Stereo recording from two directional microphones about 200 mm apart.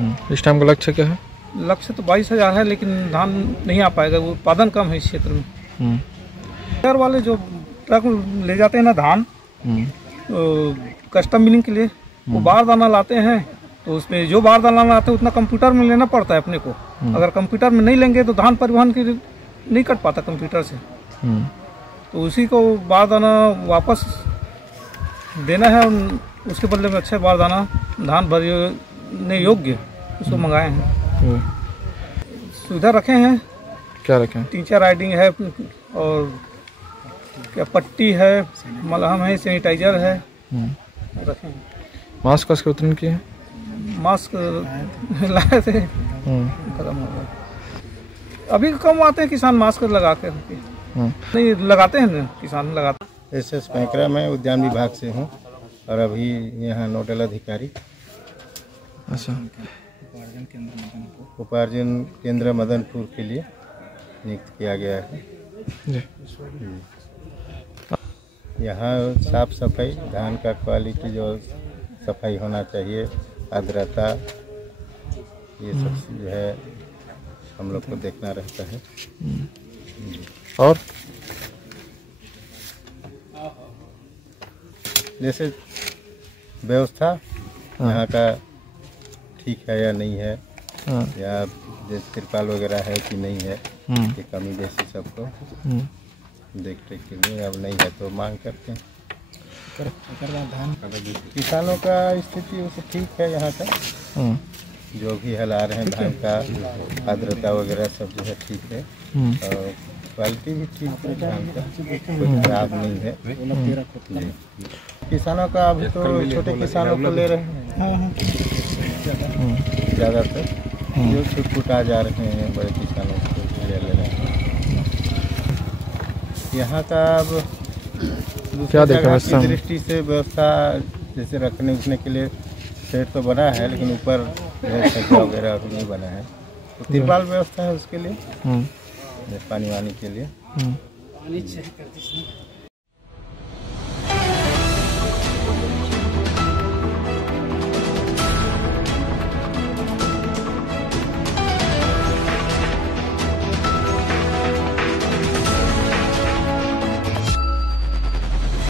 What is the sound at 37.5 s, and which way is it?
Speech, 5° right (ahead or behind).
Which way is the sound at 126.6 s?
5° right (ahead or behind).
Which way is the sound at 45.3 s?
5° right (ahead or behind).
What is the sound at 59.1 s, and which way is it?
Speech, centre (ahead or behind).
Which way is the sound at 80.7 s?
60° right (ahead or behind).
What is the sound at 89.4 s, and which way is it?
Speech, 5° right (ahead or behind).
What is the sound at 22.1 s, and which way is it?
A man's voice, 5° right (ahead or behind).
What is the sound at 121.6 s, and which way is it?
Speech, 5° right (ahead or behind).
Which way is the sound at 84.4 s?
60° right (ahead or behind).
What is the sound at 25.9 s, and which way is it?
Speech, 10° right (ahead or behind).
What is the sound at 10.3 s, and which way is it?
A man's voice, 5° right (ahead or behind).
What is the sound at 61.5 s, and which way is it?
Speech, 5° right (ahead or behind).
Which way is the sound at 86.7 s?
5° right (ahead or behind).